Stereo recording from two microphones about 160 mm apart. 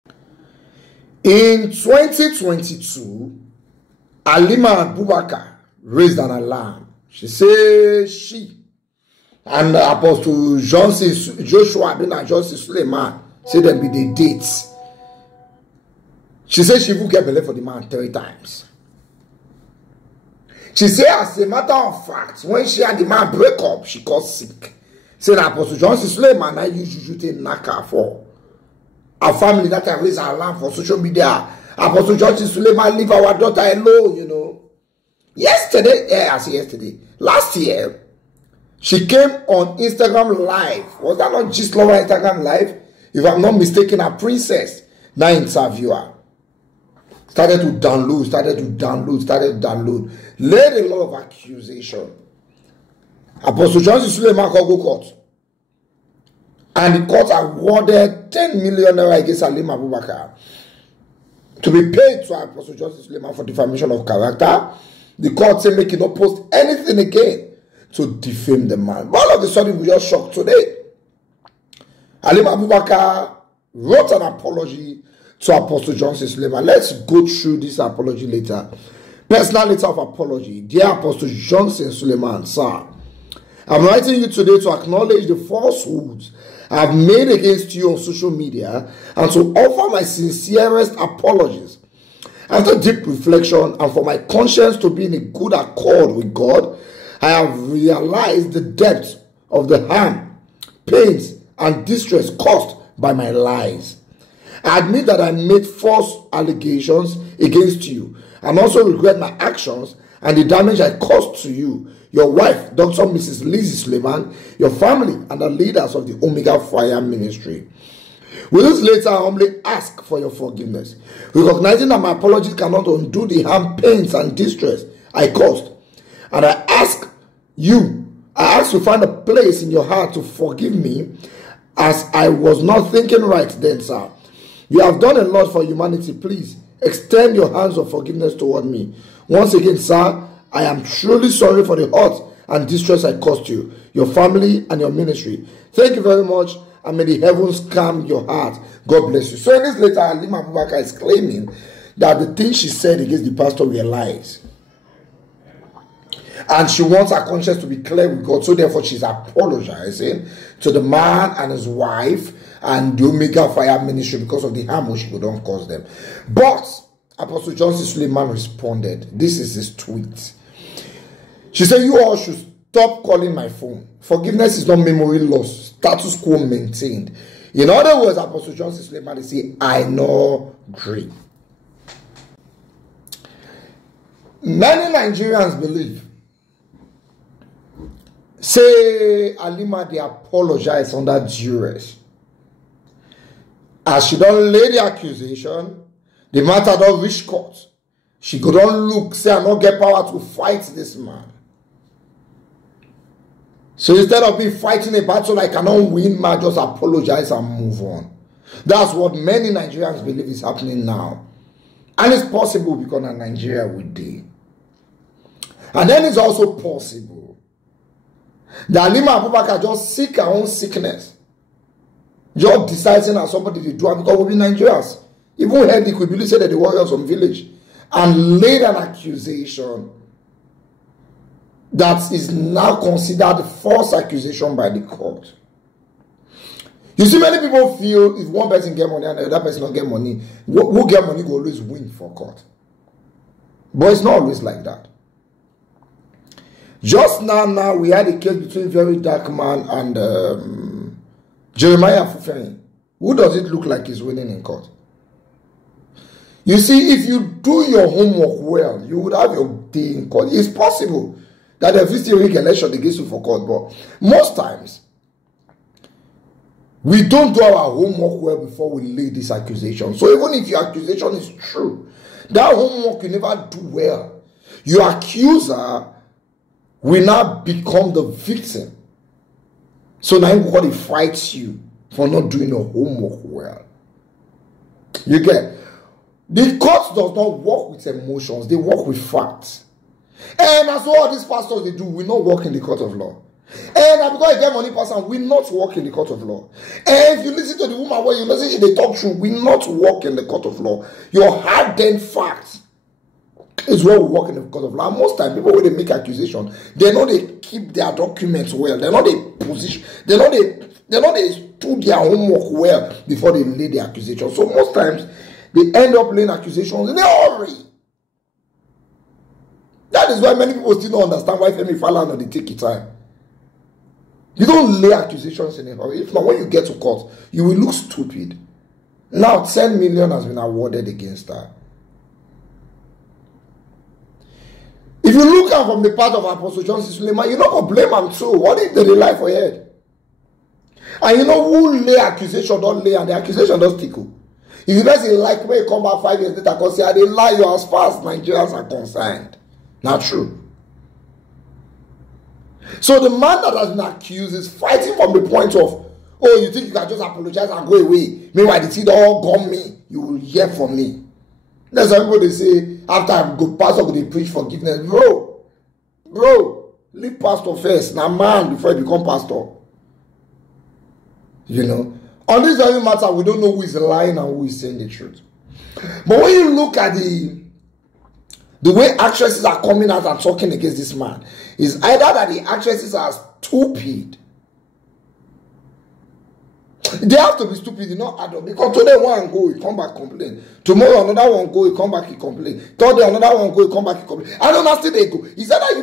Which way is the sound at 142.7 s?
45° left (ahead or behind).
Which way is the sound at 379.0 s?
20° right (ahead or behind).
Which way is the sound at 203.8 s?
20° right (ahead or behind).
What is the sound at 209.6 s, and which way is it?
A man's voice, 20° right (ahead or behind).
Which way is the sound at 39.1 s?
20° right (ahead or behind).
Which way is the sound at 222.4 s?
20° right (ahead or behind).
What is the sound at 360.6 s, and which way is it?
A man's voice, 20° right (ahead or behind).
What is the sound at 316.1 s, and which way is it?
A man's voice, 20° right (ahead or behind).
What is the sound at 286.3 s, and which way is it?
Speech, 20° right (ahead or behind).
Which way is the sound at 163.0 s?
20° right (ahead or behind).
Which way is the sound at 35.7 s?
20° right (ahead or behind).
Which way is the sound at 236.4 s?
20° right (ahead or behind).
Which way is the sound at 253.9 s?
15° right (ahead or behind).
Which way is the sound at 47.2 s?
20° right (ahead or behind).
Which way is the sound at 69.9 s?
20° right (ahead or behind).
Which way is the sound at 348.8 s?
45° left (ahead or behind).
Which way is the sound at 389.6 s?
10° right (ahead or behind).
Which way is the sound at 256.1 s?
20° right (ahead or behind).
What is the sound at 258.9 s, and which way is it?
Speech, 15° right (ahead or behind).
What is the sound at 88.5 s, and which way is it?
Speech, 45° left (ahead or behind).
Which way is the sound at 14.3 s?
45° left (ahead or behind).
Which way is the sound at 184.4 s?
20° right (ahead or behind).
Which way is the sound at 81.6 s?
20° right (ahead or behind).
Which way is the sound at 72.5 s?
20° right (ahead or behind).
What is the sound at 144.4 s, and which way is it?
A man's voice, 40° left (ahead or behind).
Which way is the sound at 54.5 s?
20° right (ahead or behind).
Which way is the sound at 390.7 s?
5° left (ahead or behind).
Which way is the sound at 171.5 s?
20° right (ahead or behind).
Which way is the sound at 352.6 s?
20° right (ahead or behind).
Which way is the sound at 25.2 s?
20° right (ahead or behind).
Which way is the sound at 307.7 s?
10° right (ahead or behind).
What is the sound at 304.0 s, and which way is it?
A man's voice, 20° right (ahead or behind).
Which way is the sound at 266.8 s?
20° right (ahead or behind).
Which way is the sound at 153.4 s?
Centre (ahead or behind).